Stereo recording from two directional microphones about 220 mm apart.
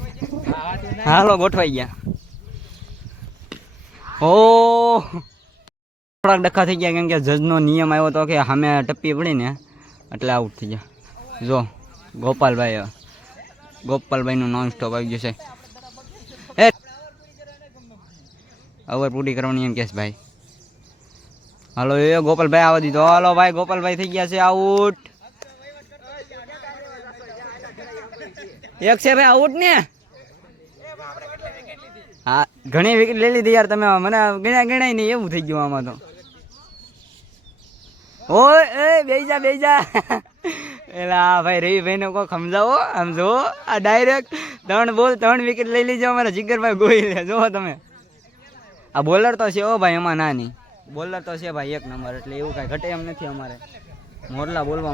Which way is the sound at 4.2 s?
Centre (ahead or behind).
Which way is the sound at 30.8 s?
15° left (ahead or behind).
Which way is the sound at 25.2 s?
50° left (ahead or behind).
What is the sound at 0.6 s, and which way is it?
Clip-clop, 35° left (ahead or behind).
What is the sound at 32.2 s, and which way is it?
A man's voice, 15° right (ahead or behind).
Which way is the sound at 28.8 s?
40° right (ahead or behind).